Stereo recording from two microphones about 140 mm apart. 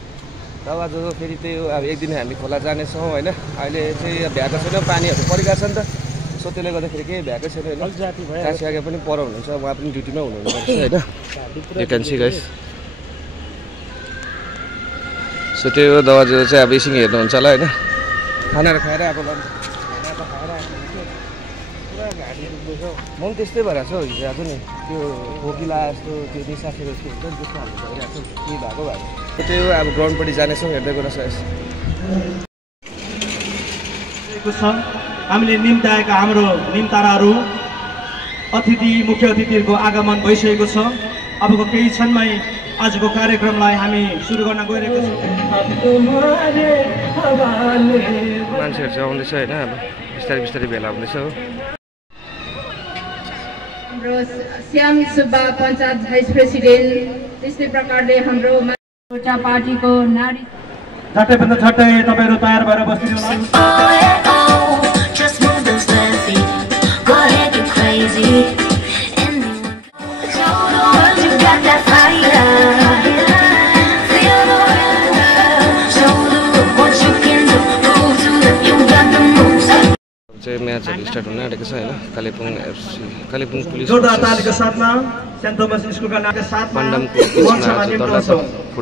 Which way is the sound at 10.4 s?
50° right (ahead or behind).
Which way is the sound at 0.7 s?
15° right (ahead or behind).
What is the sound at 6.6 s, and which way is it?
Speech, 20° right (ahead or behind).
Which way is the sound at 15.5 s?
Centre (ahead or behind).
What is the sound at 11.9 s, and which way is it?
Speech, 5° right (ahead or behind).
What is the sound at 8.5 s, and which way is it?
Speech, 20° right (ahead or behind).